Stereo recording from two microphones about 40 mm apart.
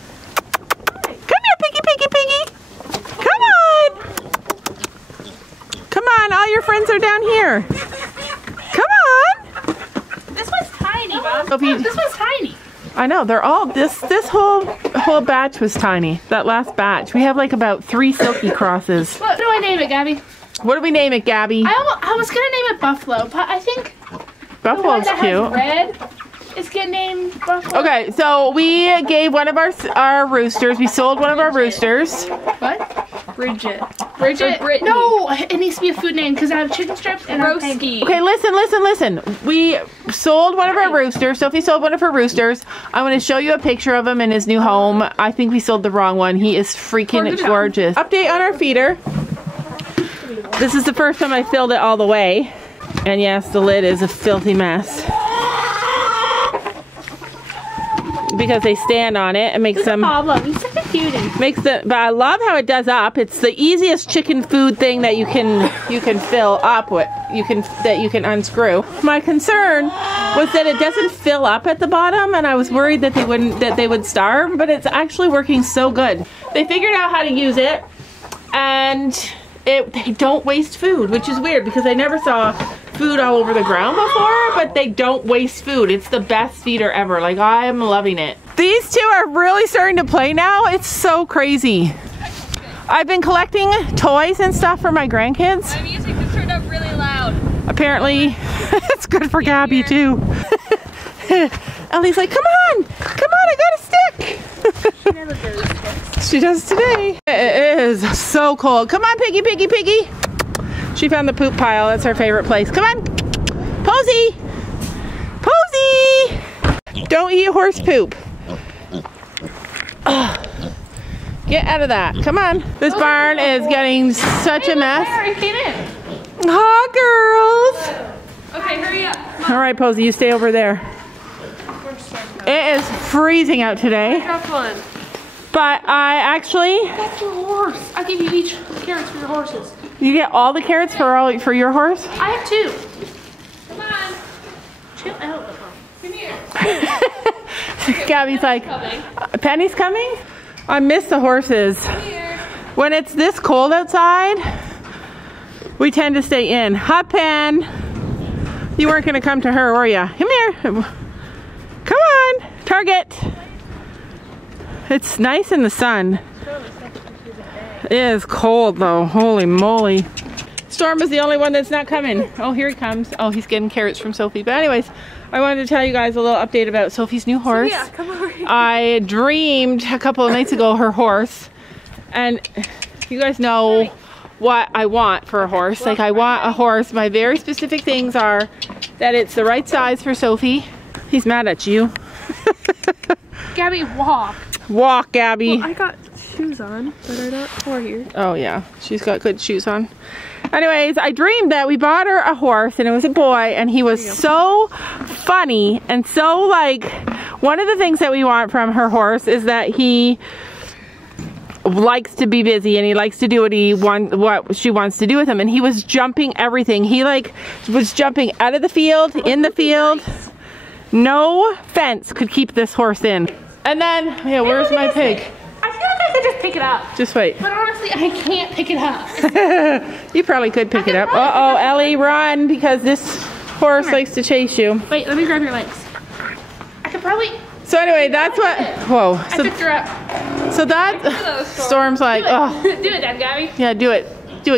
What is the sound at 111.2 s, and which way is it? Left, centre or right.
Speech, right.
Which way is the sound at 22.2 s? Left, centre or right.
Centre.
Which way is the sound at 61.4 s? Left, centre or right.
Centre.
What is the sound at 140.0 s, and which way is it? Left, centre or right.
Speech, right.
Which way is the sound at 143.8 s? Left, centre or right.
Left.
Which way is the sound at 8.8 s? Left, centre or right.
Centre.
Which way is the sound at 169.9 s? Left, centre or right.
Left.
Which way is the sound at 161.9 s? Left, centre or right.
Right.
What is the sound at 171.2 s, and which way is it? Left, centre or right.
Speech, centre.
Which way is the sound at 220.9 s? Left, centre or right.
Right.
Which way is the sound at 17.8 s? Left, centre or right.
Right.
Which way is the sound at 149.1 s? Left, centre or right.
Right.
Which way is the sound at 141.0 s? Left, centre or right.
Right.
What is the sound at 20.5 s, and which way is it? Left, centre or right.
A woman's voice, centre.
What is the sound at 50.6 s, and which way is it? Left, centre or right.
Speech, right.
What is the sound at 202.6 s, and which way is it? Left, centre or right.
Speech, right.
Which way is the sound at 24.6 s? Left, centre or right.
Centre.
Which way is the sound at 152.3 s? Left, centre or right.
Right.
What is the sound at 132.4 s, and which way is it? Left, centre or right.
A woman's voice, centre.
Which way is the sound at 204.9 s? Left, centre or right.
Right.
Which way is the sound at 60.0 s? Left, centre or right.
Left.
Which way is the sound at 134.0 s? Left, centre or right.
Right.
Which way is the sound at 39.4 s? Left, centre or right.
Right.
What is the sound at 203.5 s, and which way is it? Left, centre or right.
Speech, right.